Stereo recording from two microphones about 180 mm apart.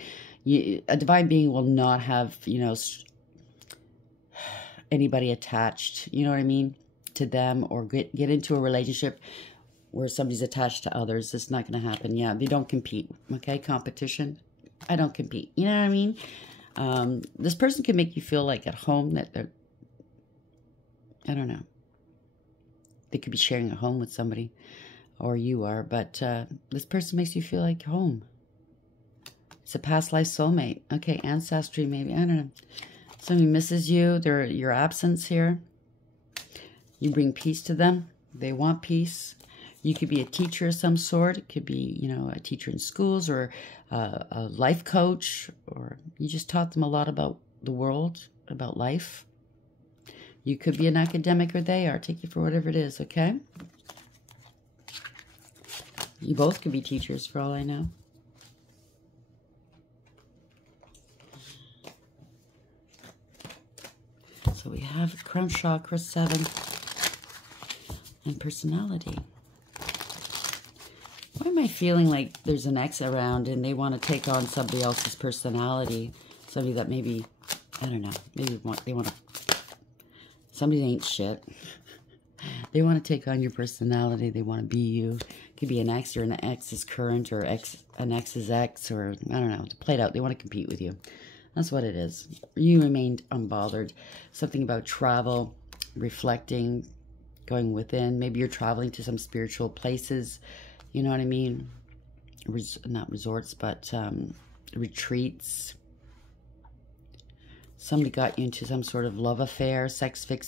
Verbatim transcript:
You, a divine being will not have, you know, anybody attached, you know what I mean, to them, or get, get into a relationship where somebody's attached to others. It's not going to happen. Yeah, they don't compete, okay? Competition. I don't compete. You know what I mean? Um, this person can make you feel like at home, that they're, I don't know. They could be sharing a home with somebody, or you are, but uh, this person makes you feel like home. It's a past life soulmate. Okay, ancestry maybe. I don't know. Somebody misses you. They're your absence here. You bring peace to them. They want peace. You could be a teacher of some sort. It could be, you know, a teacher in schools, or uh, a life coach, or you just taught them a lot about the world, about life. You could be an academic, or they are. Take it for whatever it is, okay? You both could be teachers for all I know. So we have crown chakra, seven, and personality. Why am I feeling like there's an ex around and they want to take on somebody else's personality? Somebody that maybe, I don't know, maybe want, they want to, somebody ain't shit. They want to take on your personality. They want to be you. It could be an ex, or an ex's current, or ex, an ex's ex, or I don't know, to play it out. They want to compete with you. That's what it is. You remained unbothered. Something about travel, reflecting, going within. Maybe you're traveling to some spiritual places. You know what I mean? Res not resorts, but um, retreats. Somebody got you into some sort of love affair, sex fix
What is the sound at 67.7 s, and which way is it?
Crumpling, 30° left (ahead or behind).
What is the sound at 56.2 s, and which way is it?
Speech, 30° left (ahead or behind).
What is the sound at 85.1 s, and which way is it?
Speech, 40° left (ahead or behind).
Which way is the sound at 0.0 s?
45° left (ahead or behind).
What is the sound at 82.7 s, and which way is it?
Speech, 50° left (ahead or behind).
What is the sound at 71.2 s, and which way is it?
Speech, 35° left (ahead or behind).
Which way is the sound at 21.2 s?
45° left (ahead or behind).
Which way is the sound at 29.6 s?
45° left (ahead or behind).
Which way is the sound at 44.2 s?
45° left (ahead or behind).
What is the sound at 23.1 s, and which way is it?
Speech, 50° left (ahead or behind).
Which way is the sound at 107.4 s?
40° left (ahead or behind).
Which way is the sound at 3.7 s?
45° left (ahead or behind).